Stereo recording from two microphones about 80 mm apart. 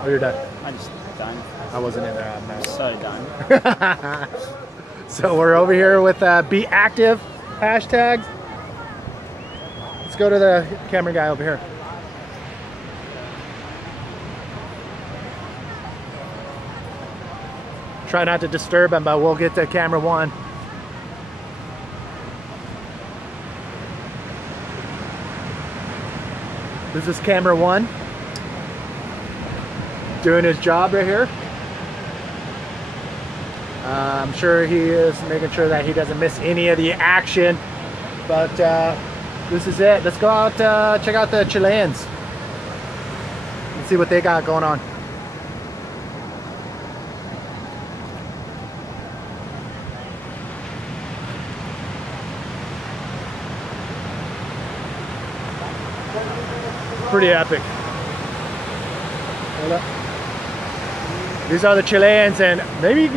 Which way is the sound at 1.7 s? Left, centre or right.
Centre.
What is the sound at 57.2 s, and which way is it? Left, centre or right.
Speech, right.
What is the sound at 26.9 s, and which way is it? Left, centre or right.
Speech, right.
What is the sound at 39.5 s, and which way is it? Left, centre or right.
Speech, centre.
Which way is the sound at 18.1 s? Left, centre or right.
Centre.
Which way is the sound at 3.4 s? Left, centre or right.
Centre.